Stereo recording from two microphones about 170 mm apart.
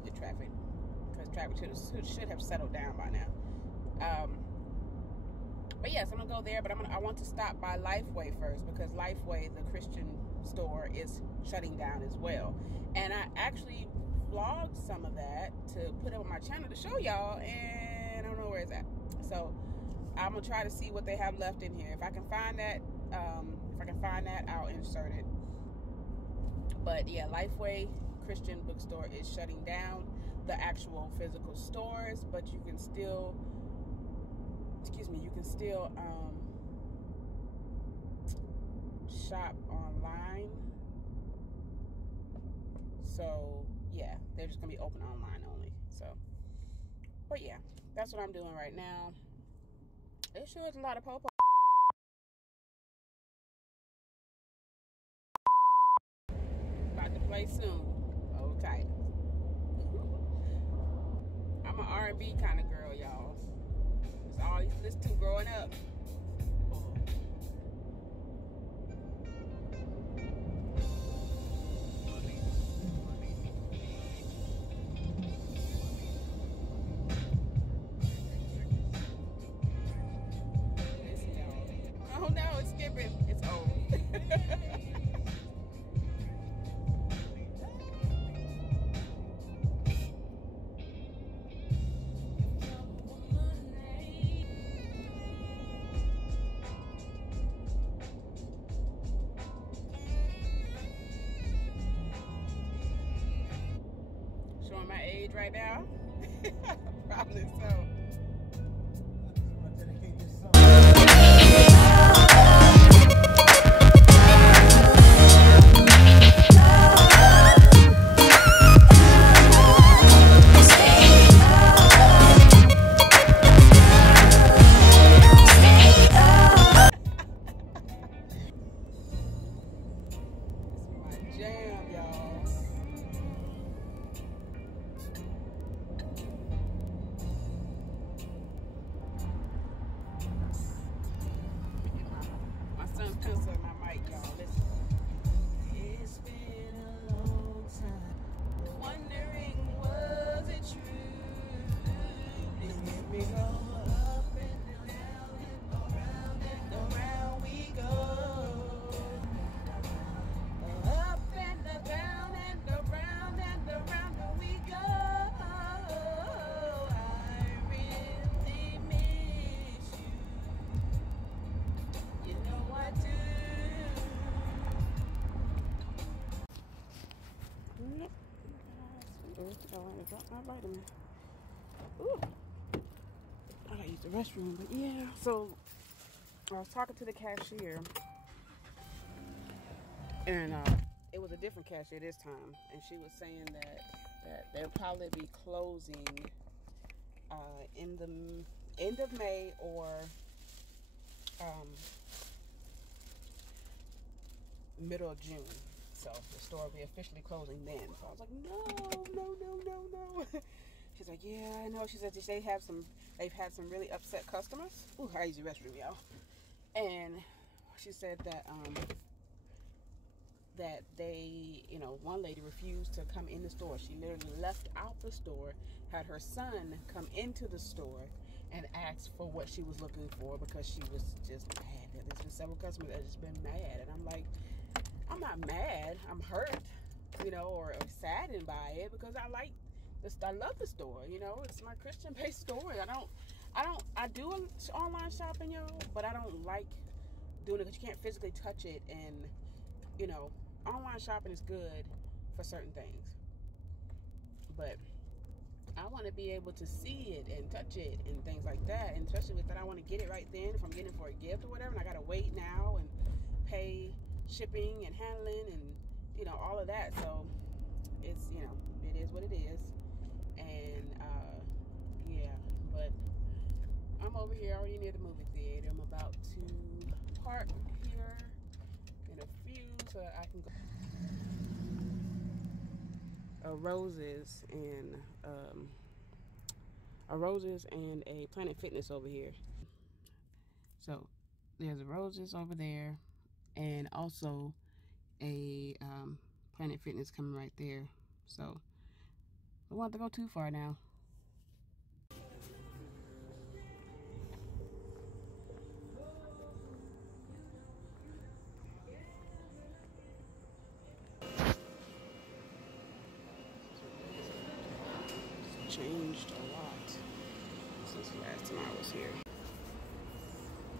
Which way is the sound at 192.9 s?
25° right (ahead or behind).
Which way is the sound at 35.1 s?
15° right (ahead or behind).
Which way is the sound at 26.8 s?
10° right (ahead or behind).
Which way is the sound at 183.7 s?
45° left (ahead or behind).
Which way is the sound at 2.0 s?
10° right (ahead or behind).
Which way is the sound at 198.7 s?
20° right (ahead or behind).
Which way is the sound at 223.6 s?
20° right (ahead or behind).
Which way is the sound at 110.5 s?
Centre (ahead or behind).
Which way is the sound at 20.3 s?
10° right (ahead or behind).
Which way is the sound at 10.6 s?
15° right (ahead or behind).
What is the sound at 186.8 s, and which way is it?
Speech, 10° left (ahead or behind).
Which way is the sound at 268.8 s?
15° right (ahead or behind).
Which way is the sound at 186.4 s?
25° left (ahead or behind).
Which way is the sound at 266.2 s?
20° right (ahead or behind).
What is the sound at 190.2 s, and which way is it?
Speech, 15° right (ahead or behind).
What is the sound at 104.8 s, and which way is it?
Vehicle, 15° right (ahead or behind).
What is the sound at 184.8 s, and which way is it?
Speech, 35° left (ahead or behind).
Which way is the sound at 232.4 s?
20° right (ahead or behind).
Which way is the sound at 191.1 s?
40° left (ahead or behind).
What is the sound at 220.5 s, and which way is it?
Speech, 15° right (ahead or behind).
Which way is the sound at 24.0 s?
10° right (ahead or behind).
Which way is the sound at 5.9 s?
15° right (ahead or behind).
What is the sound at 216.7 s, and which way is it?
Speech, 10° right (ahead or behind).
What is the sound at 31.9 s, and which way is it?
Speech, 15° right (ahead or behind).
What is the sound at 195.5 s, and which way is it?
Speech, 15° right (ahead or behind).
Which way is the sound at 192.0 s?
5° right (ahead or behind).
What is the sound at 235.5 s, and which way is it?
Speech, 20° right (ahead or behind).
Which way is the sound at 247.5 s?
20° right (ahead or behind).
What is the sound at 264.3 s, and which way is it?
Speech, 20° right (ahead or behind).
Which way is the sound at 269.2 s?
15° right (ahead or behind).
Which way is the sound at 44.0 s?
10° right (ahead or behind).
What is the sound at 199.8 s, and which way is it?
Speech, 35° right (ahead or behind).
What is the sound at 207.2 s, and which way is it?
Speech, 45° right (ahead or behind).